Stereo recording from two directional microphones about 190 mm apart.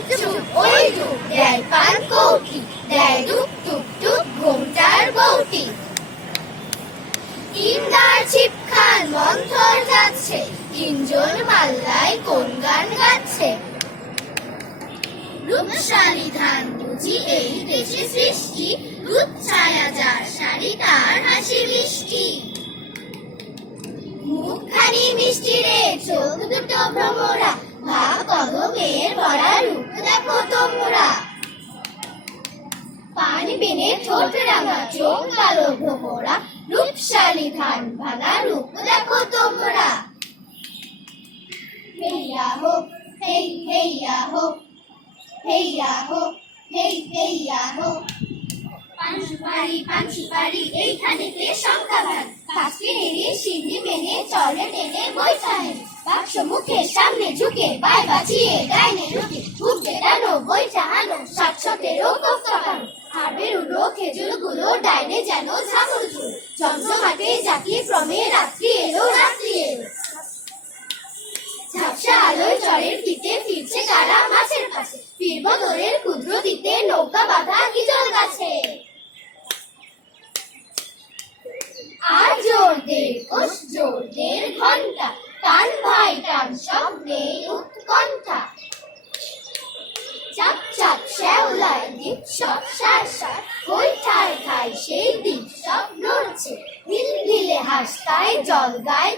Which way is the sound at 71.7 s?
30° left (ahead or behind).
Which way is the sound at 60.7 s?
25° left (ahead or behind).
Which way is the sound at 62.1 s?
35° left (ahead or behind).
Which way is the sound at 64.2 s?
35° left (ahead or behind).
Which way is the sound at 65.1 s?
40° left (ahead or behind).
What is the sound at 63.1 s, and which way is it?
Music, 30° left (ahead or behind).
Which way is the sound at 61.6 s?
15° left (ahead or behind).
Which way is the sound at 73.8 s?
25° left (ahead or behind).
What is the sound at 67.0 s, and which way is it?
A child's voice, 15° left (ahead or behind).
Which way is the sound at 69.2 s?
15° left (ahead or behind).